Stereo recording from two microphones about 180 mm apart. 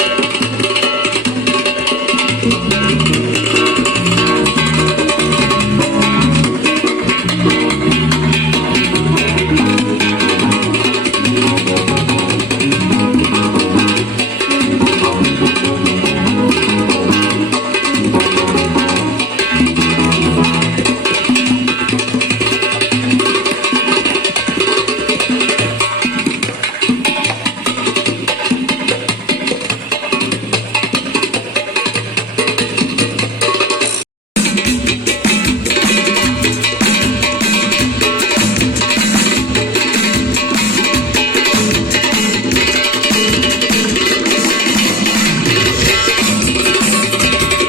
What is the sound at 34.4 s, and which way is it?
Music, 65° left (ahead or behind).